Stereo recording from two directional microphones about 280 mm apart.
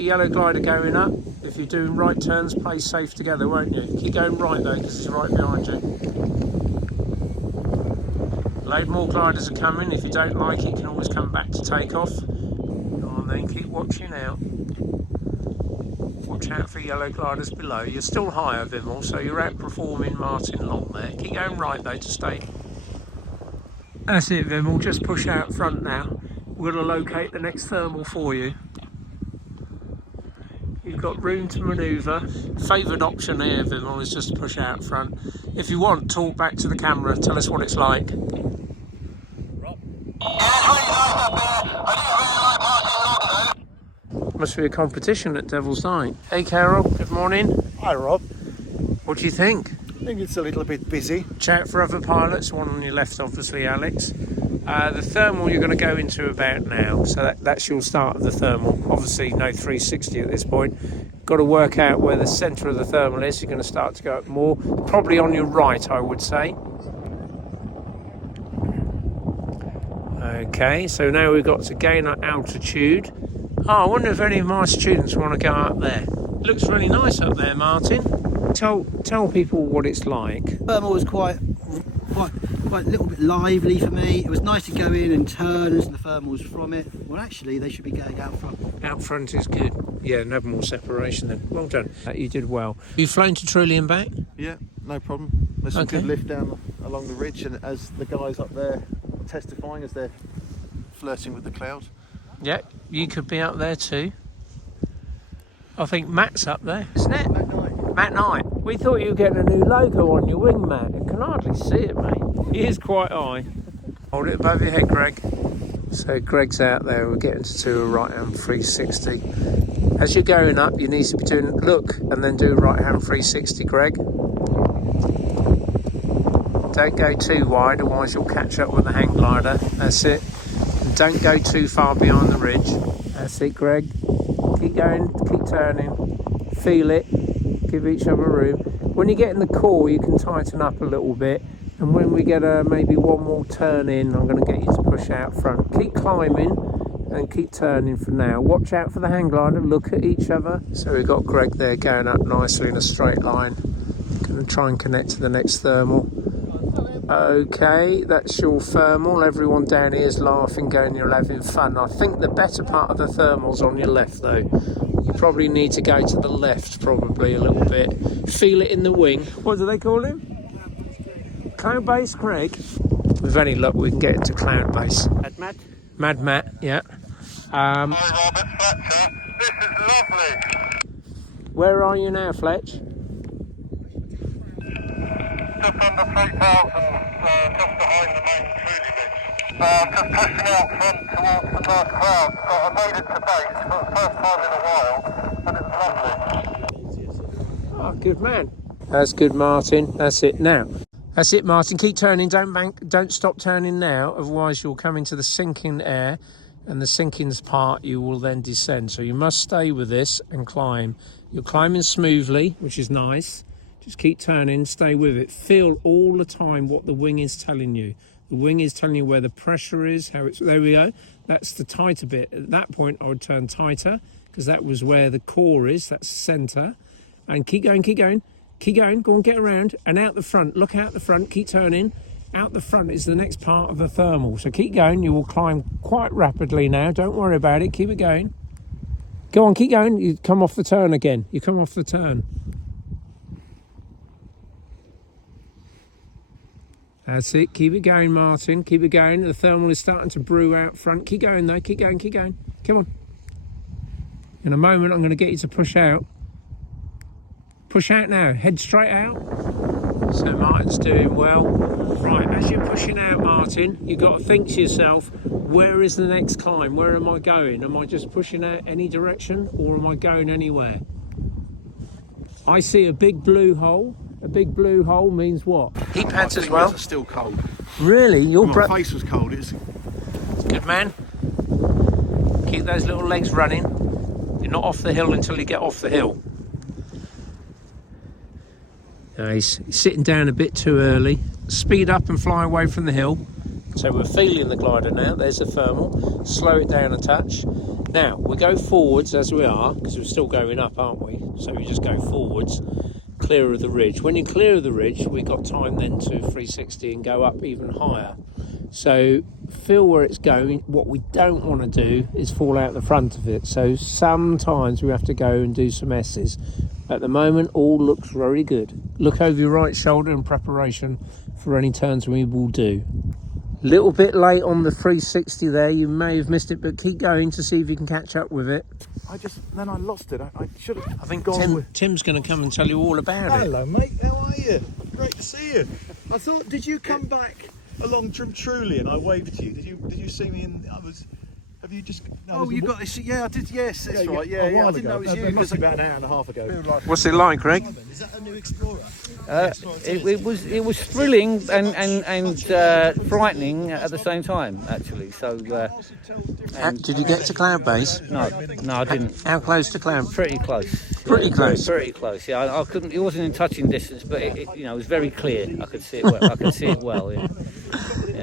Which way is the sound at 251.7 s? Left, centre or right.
Left.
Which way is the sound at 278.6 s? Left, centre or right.
Centre.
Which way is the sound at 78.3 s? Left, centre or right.
Centre.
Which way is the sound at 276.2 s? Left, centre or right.
Centre.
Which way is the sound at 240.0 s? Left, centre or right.
Centre.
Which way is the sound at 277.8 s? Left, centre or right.
Centre.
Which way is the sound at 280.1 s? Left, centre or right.
Centre.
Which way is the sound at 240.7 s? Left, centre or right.
Left.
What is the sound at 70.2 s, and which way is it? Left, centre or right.
Speech, centre.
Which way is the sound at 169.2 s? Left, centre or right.
Centre.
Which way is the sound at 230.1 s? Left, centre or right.
Left.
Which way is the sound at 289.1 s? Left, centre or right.
Centre.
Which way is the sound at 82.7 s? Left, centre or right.
Centre.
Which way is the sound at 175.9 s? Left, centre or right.
Centre.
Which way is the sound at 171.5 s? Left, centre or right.
Centre.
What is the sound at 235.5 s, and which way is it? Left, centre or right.
Speech, centre.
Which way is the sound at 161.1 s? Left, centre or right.
Centre.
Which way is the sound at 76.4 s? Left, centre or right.
Centre.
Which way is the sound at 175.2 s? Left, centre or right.
Centre.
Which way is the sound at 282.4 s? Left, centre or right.
Centre.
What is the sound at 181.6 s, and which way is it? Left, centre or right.
Speech, centre.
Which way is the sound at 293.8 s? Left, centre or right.
Centre.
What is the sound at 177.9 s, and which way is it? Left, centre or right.
Speech, left.